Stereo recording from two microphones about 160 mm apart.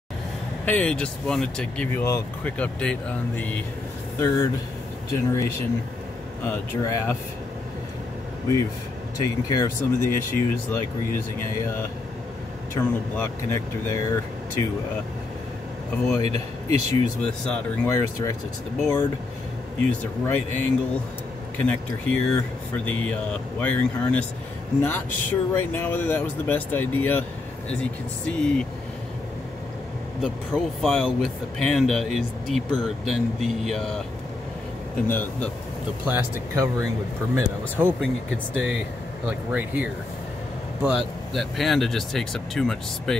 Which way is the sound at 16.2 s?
40° right (ahead or behind).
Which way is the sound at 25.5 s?
15° left (ahead or behind).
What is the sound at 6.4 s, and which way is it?
Speech, 15° left (ahead or behind).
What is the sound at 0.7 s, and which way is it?
Speech, 10° left (ahead or behind).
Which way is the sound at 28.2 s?
5° left (ahead or behind).